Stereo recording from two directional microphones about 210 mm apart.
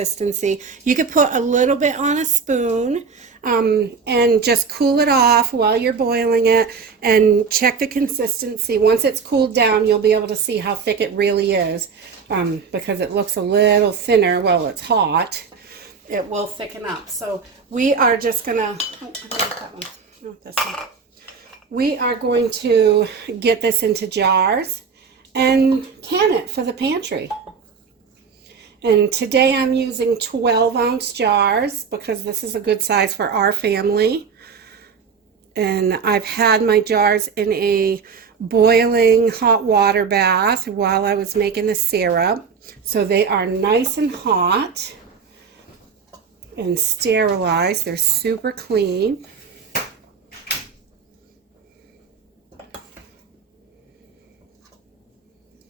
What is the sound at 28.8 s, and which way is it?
Speech, 50° right (ahead or behind).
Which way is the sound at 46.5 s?
55° right (ahead or behind).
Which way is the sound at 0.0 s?
35° right (ahead or behind).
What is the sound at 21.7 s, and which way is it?
Speech, 45° right (ahead or behind).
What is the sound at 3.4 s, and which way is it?
A woman's voice, 45° right (ahead or behind).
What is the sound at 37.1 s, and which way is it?
Speech, 50° right (ahead or behind).